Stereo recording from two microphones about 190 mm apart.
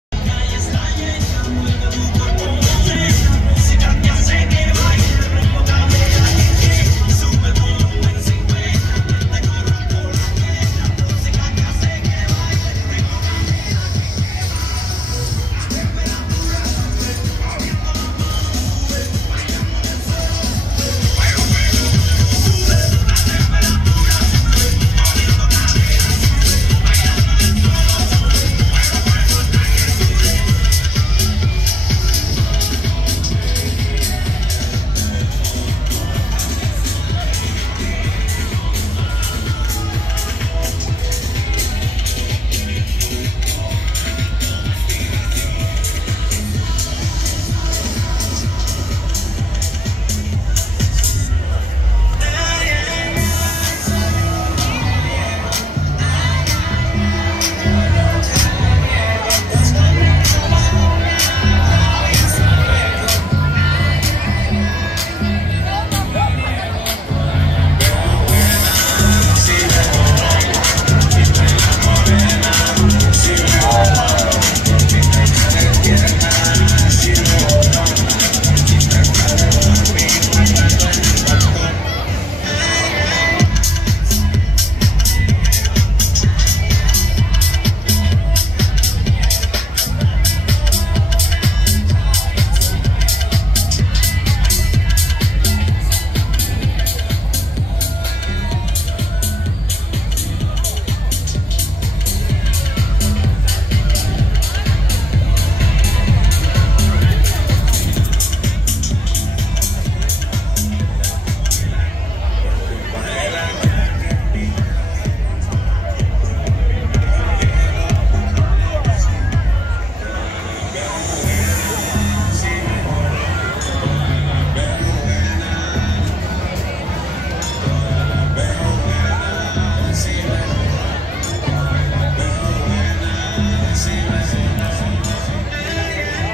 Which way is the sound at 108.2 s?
40° left (ahead or behind).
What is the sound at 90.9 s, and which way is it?
Music, 5° left (ahead or behind).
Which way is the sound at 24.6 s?
5° left (ahead or behind).